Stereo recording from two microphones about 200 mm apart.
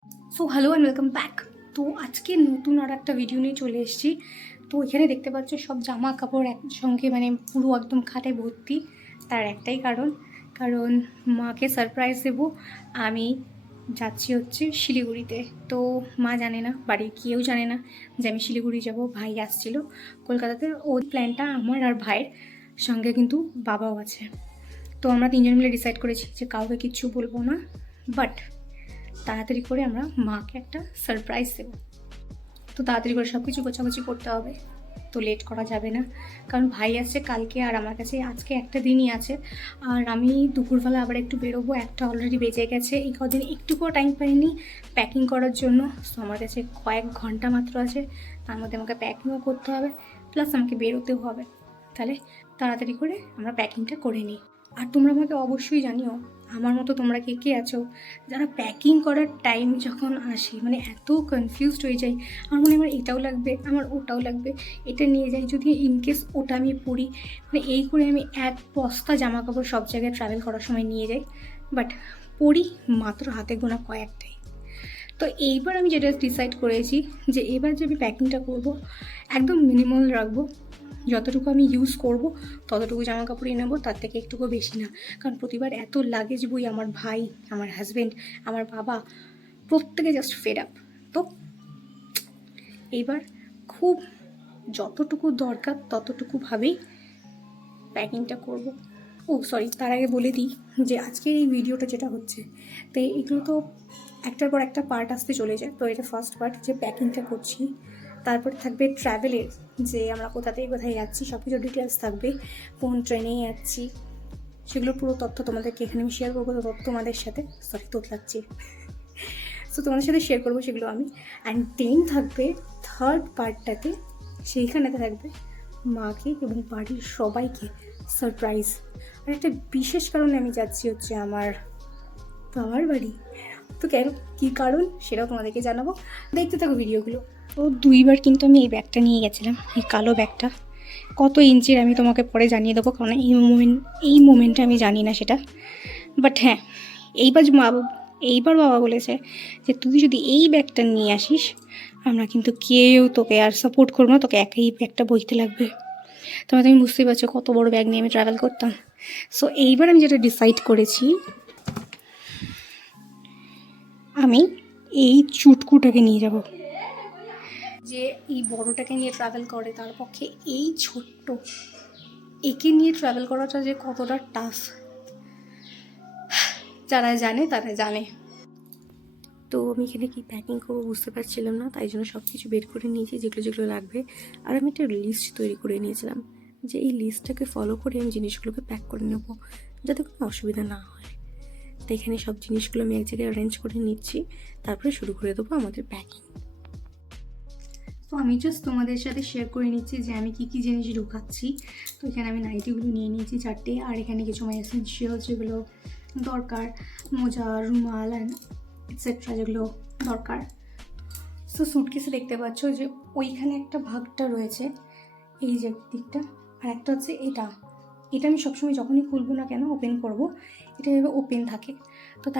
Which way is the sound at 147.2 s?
Centre (ahead or behind).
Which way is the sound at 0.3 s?
5° left (ahead or behind).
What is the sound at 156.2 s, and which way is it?
Speech, centre (ahead or behind).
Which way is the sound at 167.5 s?
5° left (ahead or behind).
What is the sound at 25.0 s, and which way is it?
A woman's voice, 5° left (ahead or behind).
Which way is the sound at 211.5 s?
10° right (ahead or behind).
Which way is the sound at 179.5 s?
10° right (ahead or behind).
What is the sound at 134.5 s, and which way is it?
A woman's voice, 10° left (ahead or behind).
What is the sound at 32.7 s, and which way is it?
A woman's voice, 5° left (ahead or behind).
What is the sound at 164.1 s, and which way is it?
Music, 10° left (ahead or behind).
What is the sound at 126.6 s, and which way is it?
A woman's voice, 5° left (ahead or behind).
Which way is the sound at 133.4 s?
10° left (ahead or behind).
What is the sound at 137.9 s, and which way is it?
Speech, centre (ahead or behind).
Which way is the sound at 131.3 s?
Centre (ahead or behind).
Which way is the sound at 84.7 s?
Centre (ahead or behind).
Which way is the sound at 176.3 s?
5° right (ahead or behind).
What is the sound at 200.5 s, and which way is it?
A woman's voice, centre (ahead or behind).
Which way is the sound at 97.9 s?
10° left (ahead or behind).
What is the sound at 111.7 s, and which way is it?
A woman's voice, 15° left (ahead or behind).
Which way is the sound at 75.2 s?
5° left (ahead or behind).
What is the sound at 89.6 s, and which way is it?
A woman's voice, 10° left (ahead or behind).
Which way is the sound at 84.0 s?
15° left (ahead or behind).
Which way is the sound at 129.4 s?
10° left (ahead or behind).